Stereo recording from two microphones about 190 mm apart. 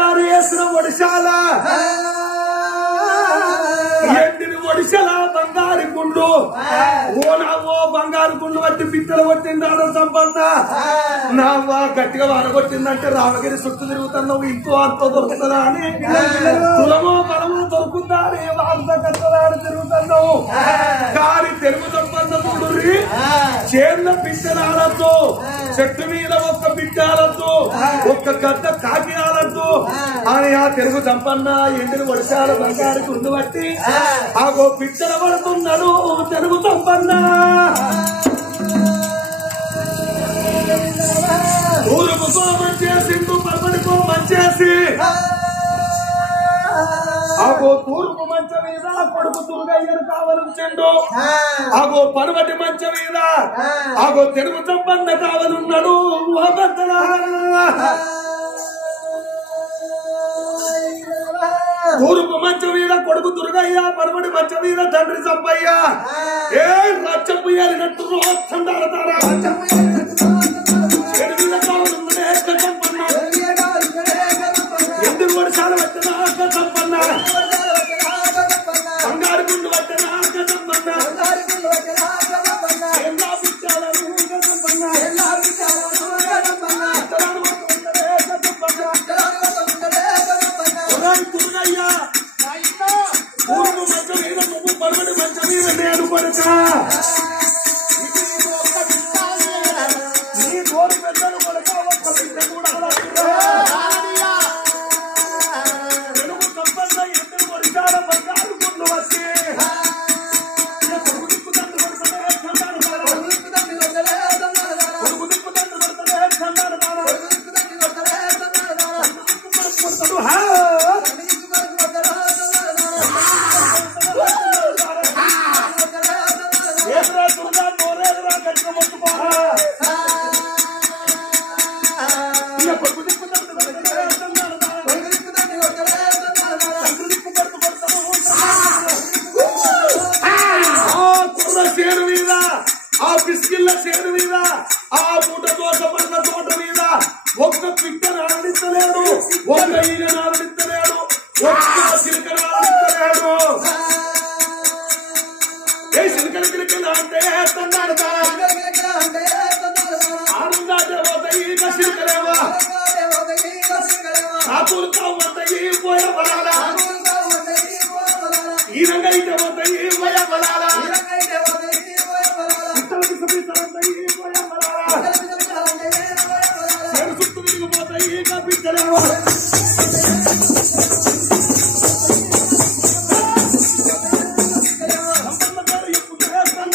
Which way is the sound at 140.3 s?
10° right (ahead or behind).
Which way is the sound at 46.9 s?
5° right (ahead or behind).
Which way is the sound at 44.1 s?
5° right (ahead or behind).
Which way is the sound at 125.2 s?
20° right (ahead or behind).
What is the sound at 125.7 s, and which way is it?
Music, centre (ahead or behind).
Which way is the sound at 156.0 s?
Centre (ahead or behind).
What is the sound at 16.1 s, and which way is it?
Male singing, centre (ahead or behind).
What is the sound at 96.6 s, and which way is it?
Music, centre (ahead or behind).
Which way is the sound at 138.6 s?
Centre (ahead or behind).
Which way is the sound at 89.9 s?
Centre (ahead or behind).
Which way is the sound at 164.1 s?
Centre (ahead or behind).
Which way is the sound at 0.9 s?
5° right (ahead or behind).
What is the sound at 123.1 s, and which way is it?
Music, 20° right (ahead or behind).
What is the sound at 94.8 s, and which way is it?
Music, 15° right (ahead or behind).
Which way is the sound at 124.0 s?
Centre (ahead or behind).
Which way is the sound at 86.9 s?
Centre (ahead or behind).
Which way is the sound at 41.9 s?
Centre (ahead or behind).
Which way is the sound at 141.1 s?
Centre (ahead or behind).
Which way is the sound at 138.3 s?
20° right (ahead or behind).